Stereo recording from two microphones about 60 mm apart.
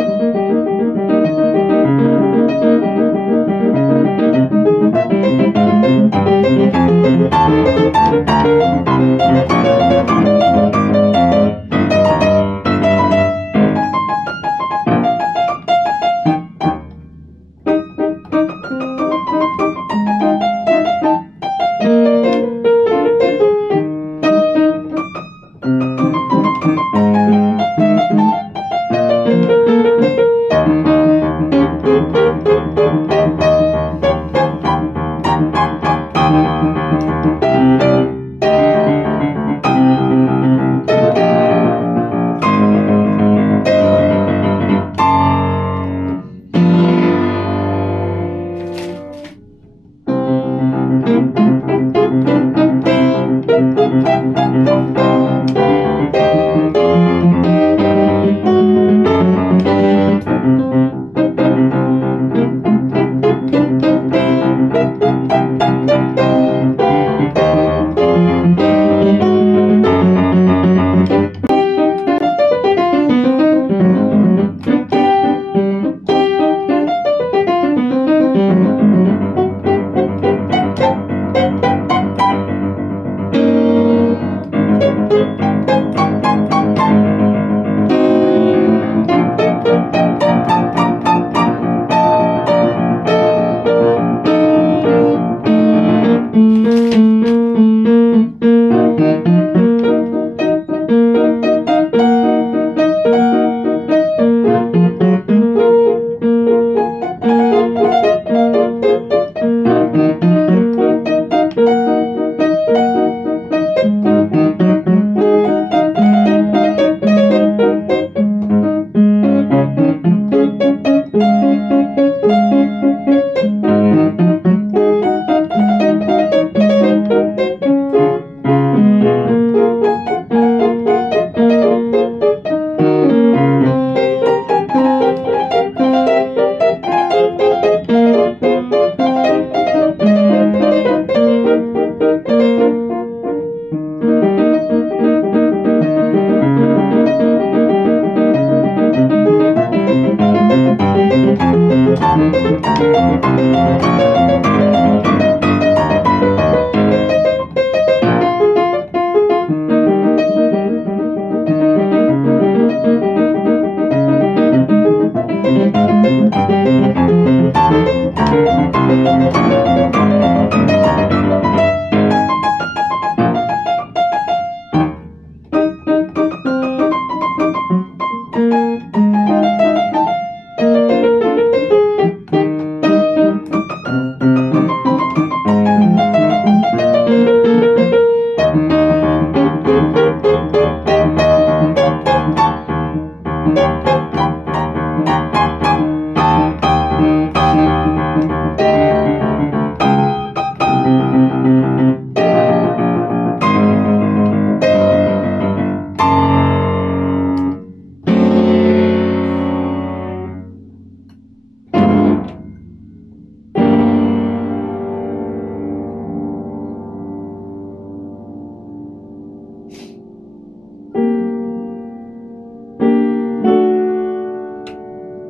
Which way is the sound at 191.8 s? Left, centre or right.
Centre.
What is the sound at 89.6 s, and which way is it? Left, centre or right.
Music, left.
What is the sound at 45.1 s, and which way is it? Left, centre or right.
Music, centre.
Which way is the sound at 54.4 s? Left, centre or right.
Centre.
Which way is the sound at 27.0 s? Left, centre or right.
Centre.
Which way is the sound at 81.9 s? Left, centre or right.
Left.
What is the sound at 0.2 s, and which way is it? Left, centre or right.
Music, centre.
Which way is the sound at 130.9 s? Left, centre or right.
Left.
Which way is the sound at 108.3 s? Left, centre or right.
Left.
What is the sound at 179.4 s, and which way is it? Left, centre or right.
Music, centre.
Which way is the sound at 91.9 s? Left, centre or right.
Left.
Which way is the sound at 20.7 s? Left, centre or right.
Centre.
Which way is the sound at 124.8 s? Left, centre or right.
Centre.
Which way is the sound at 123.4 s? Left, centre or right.
Centre.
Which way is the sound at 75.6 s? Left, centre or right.
Left.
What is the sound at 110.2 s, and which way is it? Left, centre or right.
Music, centre.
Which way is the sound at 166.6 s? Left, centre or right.
Centre.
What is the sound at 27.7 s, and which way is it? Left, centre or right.
Piano, centre.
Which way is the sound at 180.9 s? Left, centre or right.
Centre.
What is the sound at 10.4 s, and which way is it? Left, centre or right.
Music, centre.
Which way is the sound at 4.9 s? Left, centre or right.
Centre.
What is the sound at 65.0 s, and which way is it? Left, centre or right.
Music, centre.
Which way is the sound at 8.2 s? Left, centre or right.
Centre.